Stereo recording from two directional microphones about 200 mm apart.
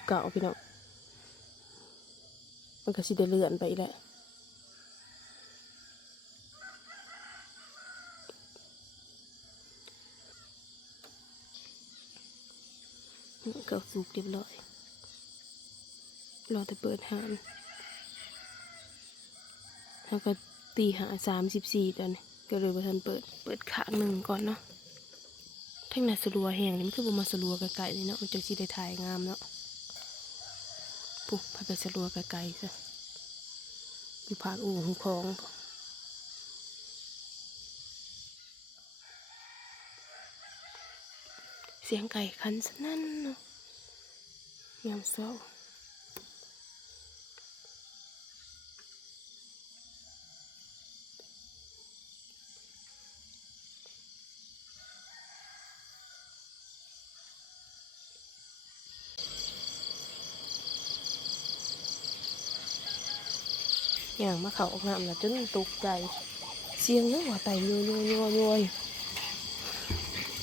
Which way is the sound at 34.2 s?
10° right (ahead or behind).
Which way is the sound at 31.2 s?
Centre (ahead or behind).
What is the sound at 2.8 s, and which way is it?
Speech, 20° left (ahead or behind).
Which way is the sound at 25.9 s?
Centre (ahead or behind).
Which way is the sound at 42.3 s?
10° left (ahead or behind).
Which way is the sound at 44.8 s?
15° left (ahead or behind).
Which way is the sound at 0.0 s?
25° left (ahead or behind).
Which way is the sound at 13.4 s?
25° left (ahead or behind).